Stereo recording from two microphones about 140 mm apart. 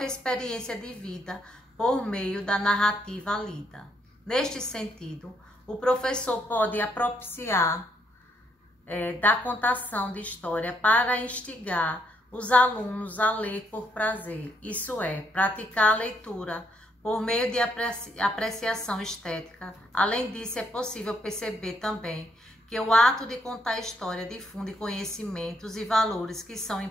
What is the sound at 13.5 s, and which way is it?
A woman's voice, 10° left (ahead or behind).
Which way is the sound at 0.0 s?
5° left (ahead or behind).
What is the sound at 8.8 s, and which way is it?
A woman's voice, 10° left (ahead or behind).